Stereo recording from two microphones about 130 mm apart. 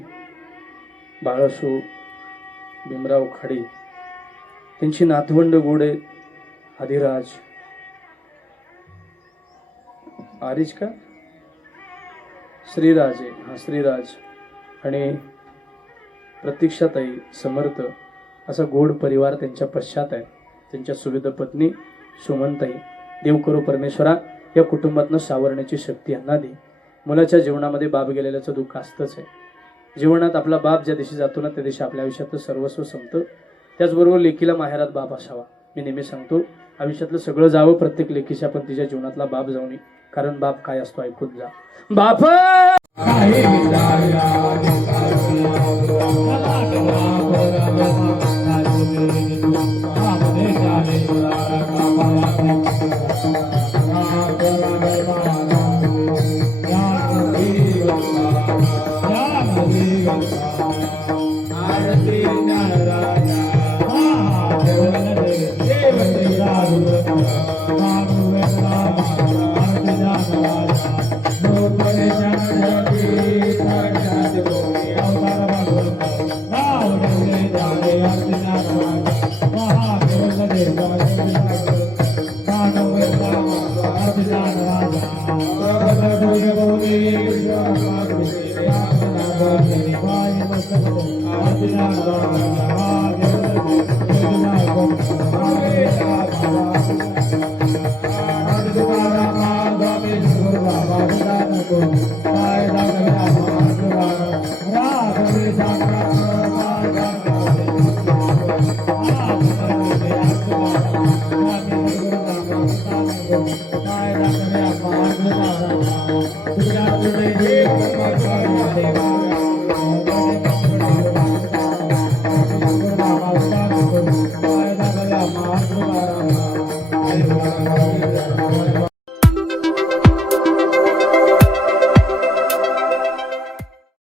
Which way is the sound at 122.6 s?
25° left (ahead or behind).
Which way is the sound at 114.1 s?
30° left (ahead or behind).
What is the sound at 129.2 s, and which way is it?
Music, centre (ahead or behind).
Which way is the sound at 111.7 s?
20° left (ahead or behind).